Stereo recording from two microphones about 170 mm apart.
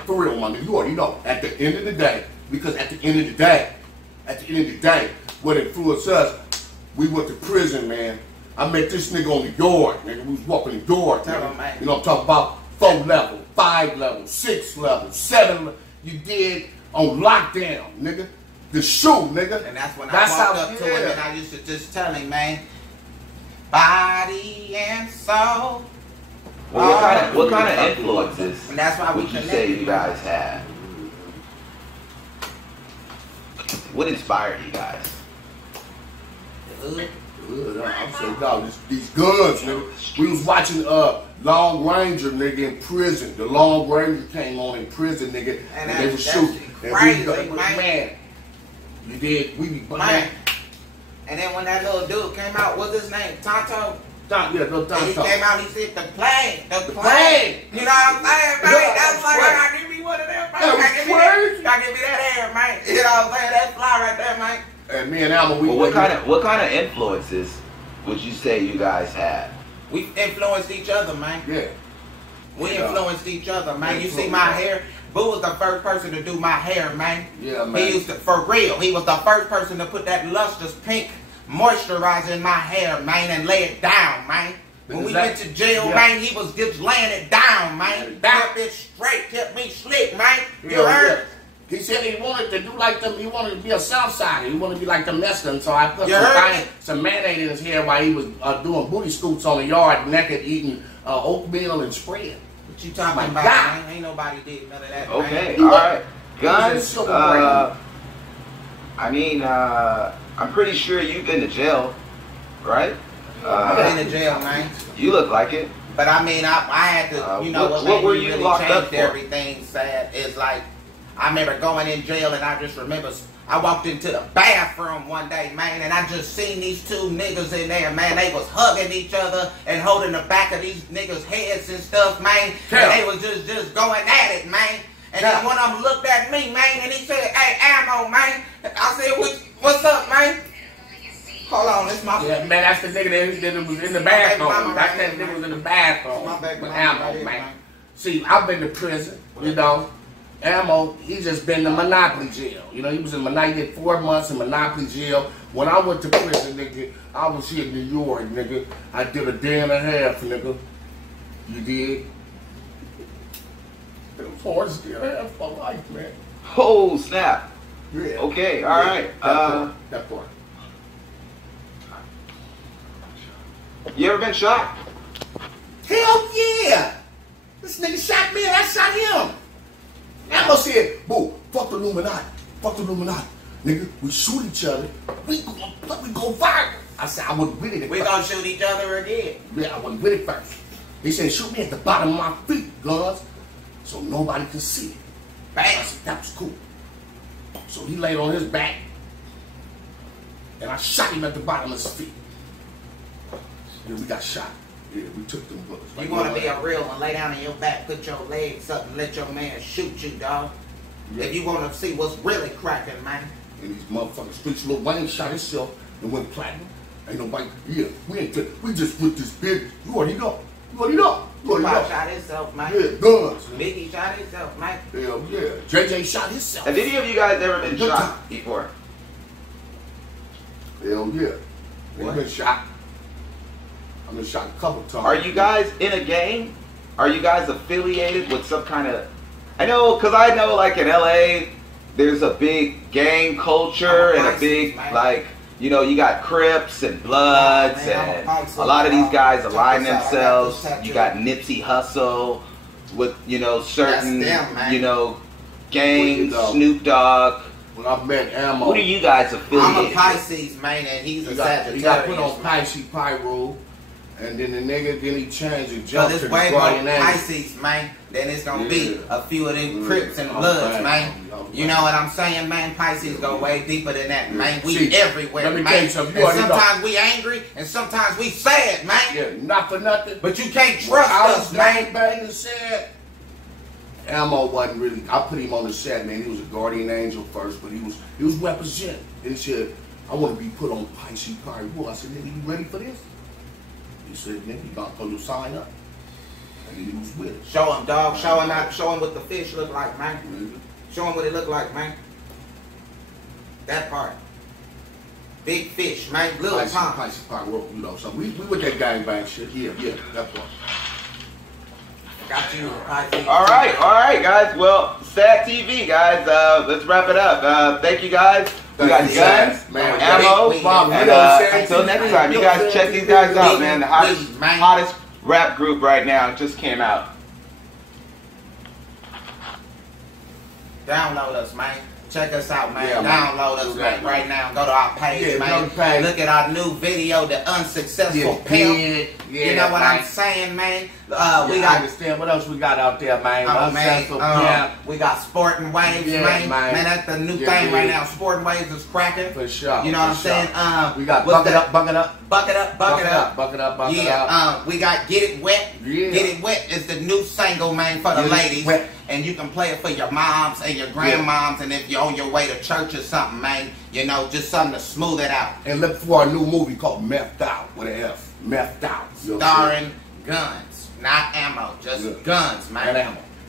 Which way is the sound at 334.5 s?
Centre (ahead or behind).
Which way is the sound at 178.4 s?
15° left (ahead or behind).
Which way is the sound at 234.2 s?
15° left (ahead or behind).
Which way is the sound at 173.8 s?
Centre (ahead or behind).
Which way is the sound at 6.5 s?
15° left (ahead or behind).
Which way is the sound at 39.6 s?
15° left (ahead or behind).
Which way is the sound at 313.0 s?
Centre (ahead or behind).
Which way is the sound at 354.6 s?
15° right (ahead or behind).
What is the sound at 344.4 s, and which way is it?
A man's voice, centre (ahead or behind).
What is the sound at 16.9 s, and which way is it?
Speech, 10° left (ahead or behind).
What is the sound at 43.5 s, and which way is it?
Speech, 10° left (ahead or behind).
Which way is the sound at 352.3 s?
15° right (ahead or behind).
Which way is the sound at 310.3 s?
15° left (ahead or behind).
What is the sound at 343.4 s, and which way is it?
Speech, 15° right (ahead or behind).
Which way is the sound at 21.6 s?
Centre (ahead or behind).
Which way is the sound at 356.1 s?
5° right (ahead or behind).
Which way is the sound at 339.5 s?
15° right (ahead or behind).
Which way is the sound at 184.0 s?
10° left (ahead or behind).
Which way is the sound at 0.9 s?
10° left (ahead or behind).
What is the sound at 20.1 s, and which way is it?
Speech, 15° left (ahead or behind).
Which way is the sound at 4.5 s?
15° left (ahead or behind).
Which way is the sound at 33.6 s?
10° left (ahead or behind).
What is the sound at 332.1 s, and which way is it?
Speech, 15° right (ahead or behind).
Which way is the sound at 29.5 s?
Centre (ahead or behind).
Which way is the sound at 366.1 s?
10° left (ahead or behind).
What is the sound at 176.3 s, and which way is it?
Speech, 15° left (ahead or behind).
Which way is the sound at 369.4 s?
Centre (ahead or behind).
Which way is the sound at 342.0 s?
Centre (ahead or behind).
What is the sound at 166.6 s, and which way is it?
Speech, centre (ahead or behind).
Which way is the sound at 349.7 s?
Centre (ahead or behind).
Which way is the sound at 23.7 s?
Centre (ahead or behind).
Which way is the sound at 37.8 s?
15° left (ahead or behind).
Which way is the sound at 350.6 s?
Centre (ahead or behind).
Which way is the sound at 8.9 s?
15° left (ahead or behind).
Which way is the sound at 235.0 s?
Centre (ahead or behind).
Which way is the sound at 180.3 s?
15° left (ahead or behind).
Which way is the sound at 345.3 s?
15° right (ahead or behind).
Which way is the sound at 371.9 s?
10° right (ahead or behind).